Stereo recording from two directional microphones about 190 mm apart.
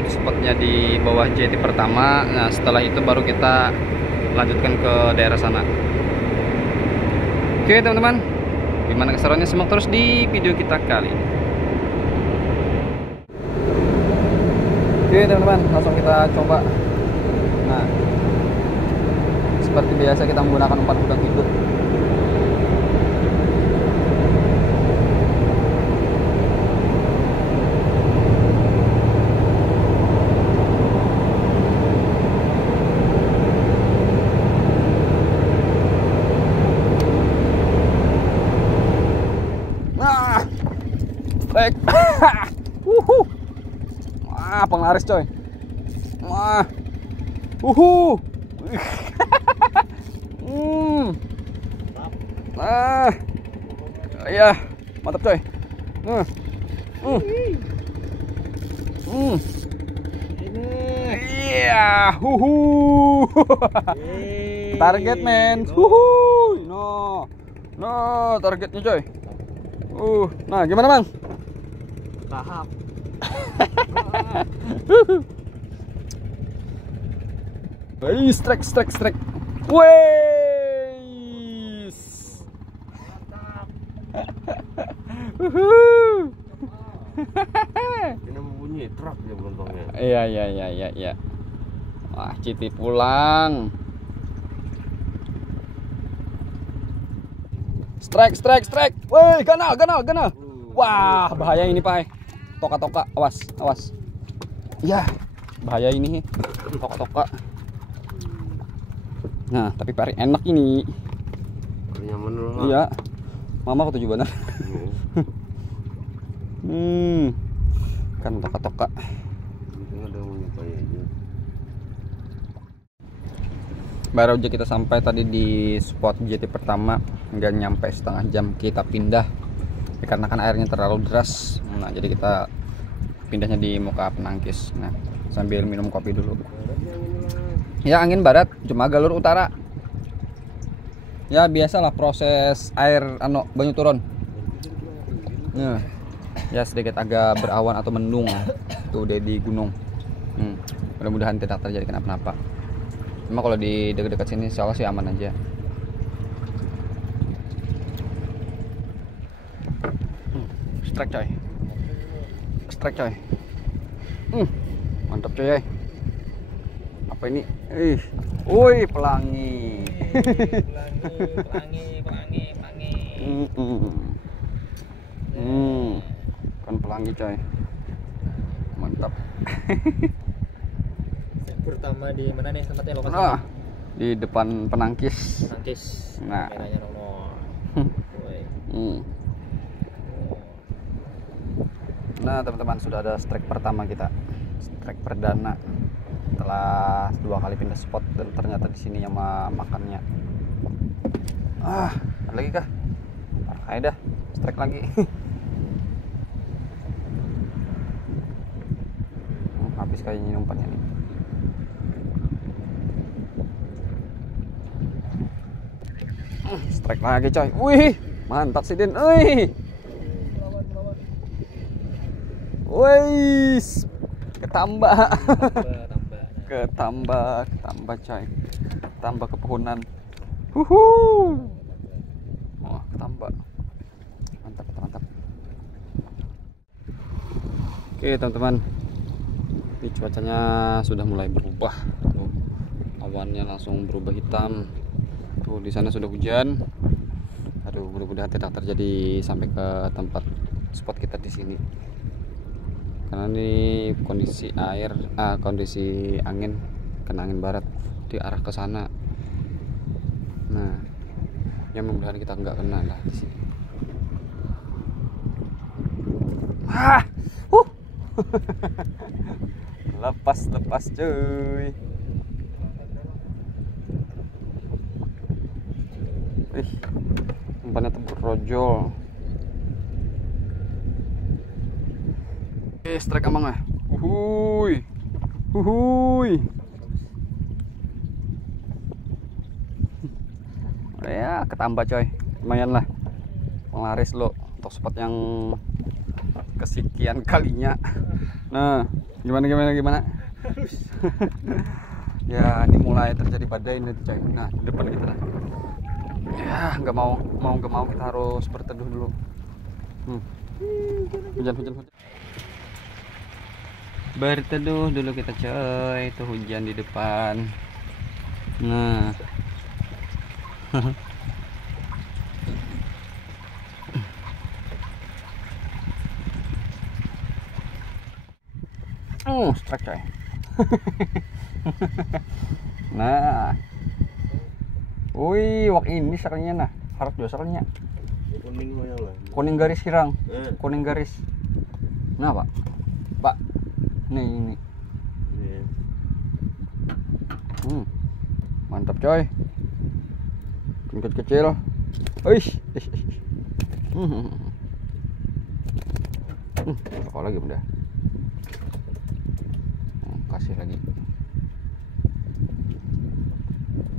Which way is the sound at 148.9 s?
20° left (ahead or behind).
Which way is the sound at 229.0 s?
10° left (ahead or behind).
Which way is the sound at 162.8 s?
Centre (ahead or behind).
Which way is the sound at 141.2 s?
20° left (ahead or behind).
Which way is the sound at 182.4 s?
25° left (ahead or behind).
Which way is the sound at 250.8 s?
10° left (ahead or behind).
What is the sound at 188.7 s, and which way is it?
Speech, 15° left (ahead or behind).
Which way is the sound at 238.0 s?
15° left (ahead or behind).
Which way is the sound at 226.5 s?
10° left (ahead or behind).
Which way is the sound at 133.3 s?
5° left (ahead or behind).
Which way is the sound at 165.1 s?
5° left (ahead or behind).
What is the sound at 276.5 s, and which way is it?
Speech, 10° left (ahead or behind).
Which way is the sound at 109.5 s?
10° left (ahead or behind).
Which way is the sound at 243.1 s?
35° left (ahead or behind).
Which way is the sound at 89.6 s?
10° left (ahead or behind).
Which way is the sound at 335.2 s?
10° left (ahead or behind).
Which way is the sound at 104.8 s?
15° left (ahead or behind).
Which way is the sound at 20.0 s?
10° left (ahead or behind).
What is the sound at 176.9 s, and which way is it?
Speech, 10° left (ahead or behind).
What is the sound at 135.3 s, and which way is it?
Speech, 15° left (ahead or behind).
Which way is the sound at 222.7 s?
15° left (ahead or behind).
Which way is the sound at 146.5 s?
10° left (ahead or behind).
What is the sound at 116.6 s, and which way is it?
Speech, 10° left (ahead or behind).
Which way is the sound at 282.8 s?
5° left (ahead or behind).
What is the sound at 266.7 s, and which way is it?
Speech, 5° left (ahead or behind).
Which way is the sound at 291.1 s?
5° left (ahead or behind).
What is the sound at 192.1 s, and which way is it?
Speech, 10° left (ahead or behind).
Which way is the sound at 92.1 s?
5° left (ahead or behind).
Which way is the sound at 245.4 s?
5° right (ahead or behind).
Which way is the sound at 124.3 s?
30° left (ahead or behind).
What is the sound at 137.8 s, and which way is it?
Speech, 5° left (ahead or behind).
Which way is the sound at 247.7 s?
15° left (ahead or behind).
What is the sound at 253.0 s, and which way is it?
Speech, 25° left (ahead or behind).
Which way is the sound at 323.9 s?
15° left (ahead or behind).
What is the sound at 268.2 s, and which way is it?
Speech, 20° left (ahead or behind).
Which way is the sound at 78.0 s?
10° left (ahead or behind).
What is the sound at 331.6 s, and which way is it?
Speech, 10° right (ahead or behind).